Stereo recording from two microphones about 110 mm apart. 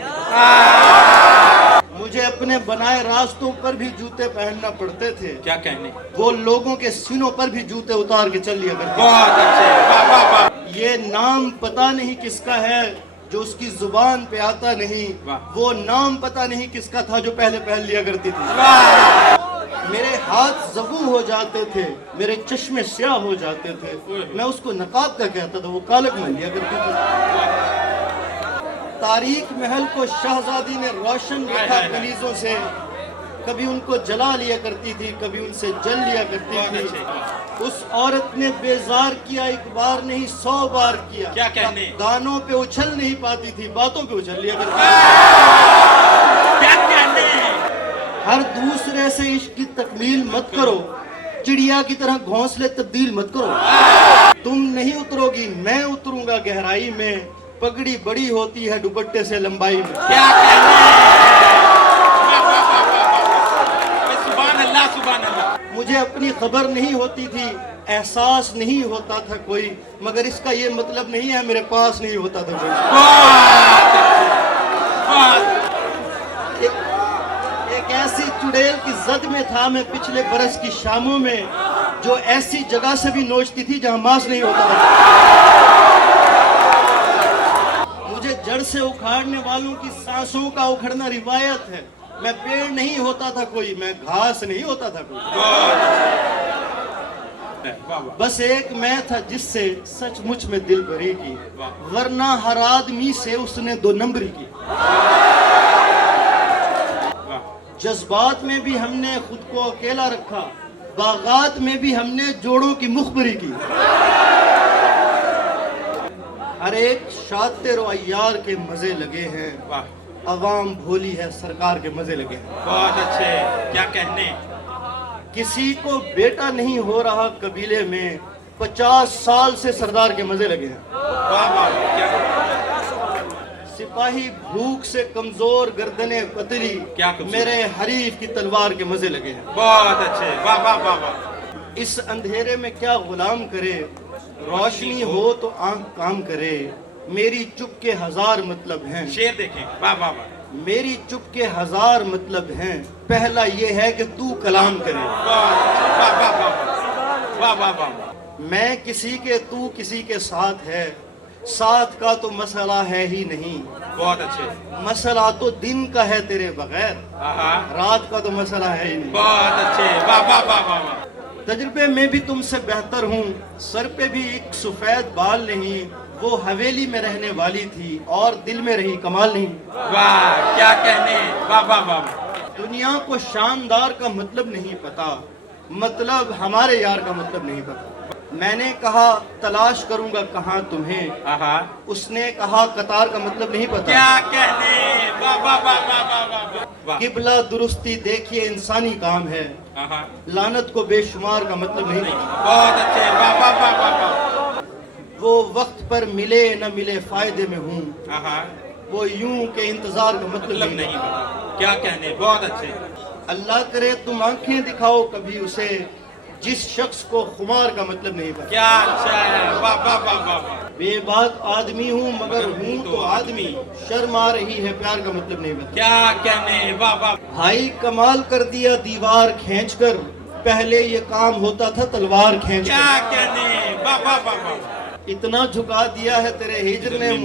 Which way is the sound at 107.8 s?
15° left (ahead or behind).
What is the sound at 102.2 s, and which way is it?
A man's voice, 15° left (ahead or behind).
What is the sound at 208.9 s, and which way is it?
A man's voice, 15° left (ahead or behind).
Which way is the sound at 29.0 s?
15° left (ahead or behind).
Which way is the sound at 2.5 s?
15° left (ahead or behind).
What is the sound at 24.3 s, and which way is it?
A man's voice, 15° left (ahead or behind).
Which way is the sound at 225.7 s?
15° left (ahead or behind).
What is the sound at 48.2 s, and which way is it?
A man's voice, 15° left (ahead or behind).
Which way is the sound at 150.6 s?
15° left (ahead or behind).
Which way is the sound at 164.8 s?
15° left (ahead or behind).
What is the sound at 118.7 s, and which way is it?
A man's voice, 15° left (ahead or behind).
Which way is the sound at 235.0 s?
15° left (ahead or behind).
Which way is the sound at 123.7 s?
15° left (ahead or behind).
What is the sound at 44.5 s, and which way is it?
A man's voice, 15° left (ahead or behind).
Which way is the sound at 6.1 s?
15° left (ahead or behind).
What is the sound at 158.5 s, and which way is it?
A man's voice, 15° left (ahead or behind).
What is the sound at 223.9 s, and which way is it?
A man's voice, 15° left (ahead or behind).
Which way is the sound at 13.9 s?
15° left (ahead or behind).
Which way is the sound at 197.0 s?
15° left (ahead or behind).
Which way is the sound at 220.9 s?
15° left (ahead or behind).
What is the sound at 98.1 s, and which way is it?
A man's voice, 15° left (ahead or behind).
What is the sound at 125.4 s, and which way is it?
A man's voice, 15° left (ahead or behind).